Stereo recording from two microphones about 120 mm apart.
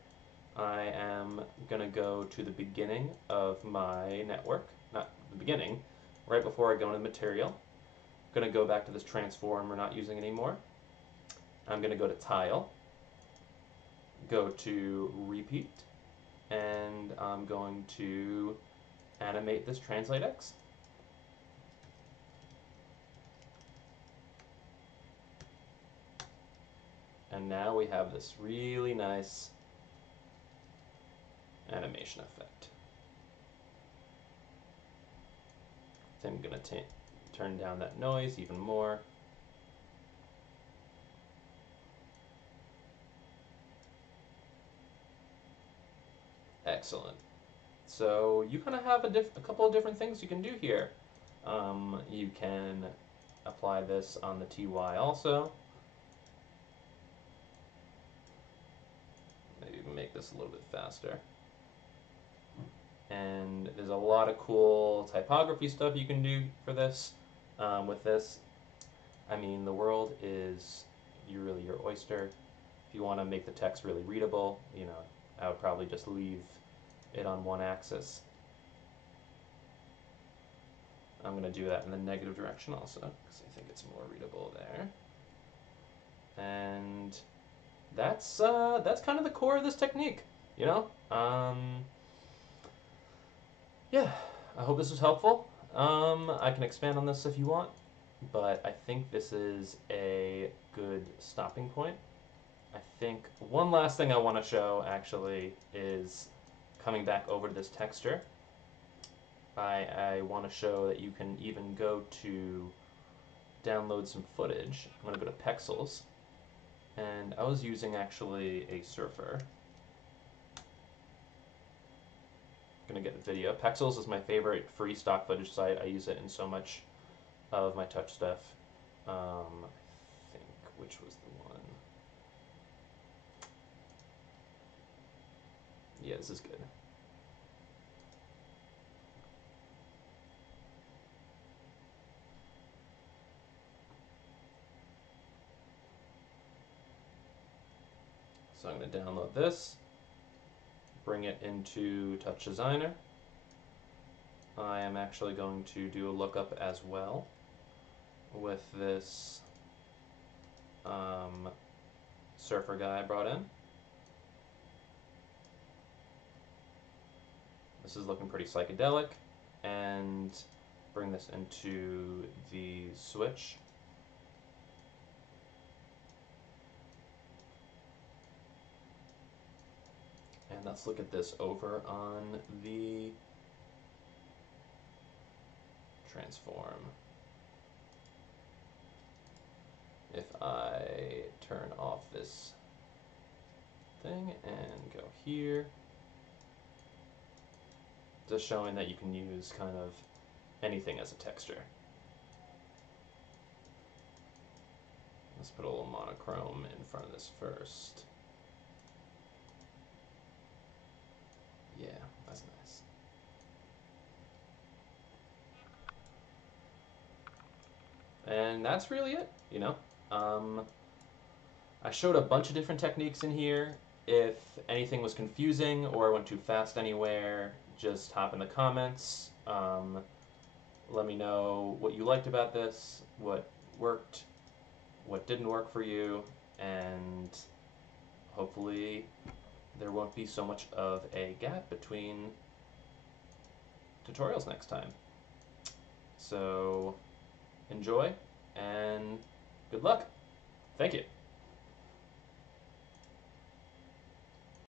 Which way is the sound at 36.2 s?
10° right (ahead or behind).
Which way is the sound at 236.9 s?
20° right (ahead or behind).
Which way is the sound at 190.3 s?
10° right (ahead or behind).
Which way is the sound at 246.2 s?
5° right (ahead or behind).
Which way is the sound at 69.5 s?
15° right (ahead or behind).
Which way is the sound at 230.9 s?
10° right (ahead or behind).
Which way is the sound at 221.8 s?
5° right (ahead or behind).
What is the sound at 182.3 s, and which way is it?
Speech, 5° right (ahead or behind).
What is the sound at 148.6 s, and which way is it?
Speech, 5° right (ahead or behind).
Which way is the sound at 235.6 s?
5° right (ahead or behind).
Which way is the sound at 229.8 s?
20° right (ahead or behind).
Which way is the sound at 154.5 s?
5° right (ahead or behind).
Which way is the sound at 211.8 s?
5° right (ahead or behind).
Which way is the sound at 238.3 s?
10° right (ahead or behind).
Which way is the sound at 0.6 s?
10° right (ahead or behind).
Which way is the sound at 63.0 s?
10° right (ahead or behind).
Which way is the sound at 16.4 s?
10° right (ahead or behind).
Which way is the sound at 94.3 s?
25° right (ahead or behind).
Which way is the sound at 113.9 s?
5° right (ahead or behind).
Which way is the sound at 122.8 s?
10° right (ahead or behind).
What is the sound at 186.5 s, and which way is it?
Speech, 15° right (ahead or behind).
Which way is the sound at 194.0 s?
10° right (ahead or behind).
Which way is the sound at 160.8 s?
5° right (ahead or behind).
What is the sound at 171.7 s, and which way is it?
Speech, 15° right (ahead or behind).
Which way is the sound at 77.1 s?
15° right (ahead or behind).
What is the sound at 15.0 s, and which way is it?
Speech, 25° right (ahead or behind).